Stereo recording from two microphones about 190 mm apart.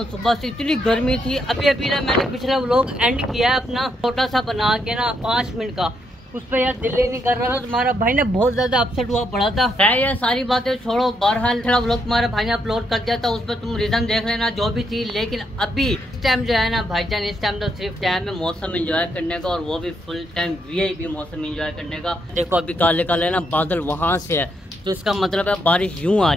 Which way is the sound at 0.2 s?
Centre (ahead or behind).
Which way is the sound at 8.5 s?
5° right (ahead or behind).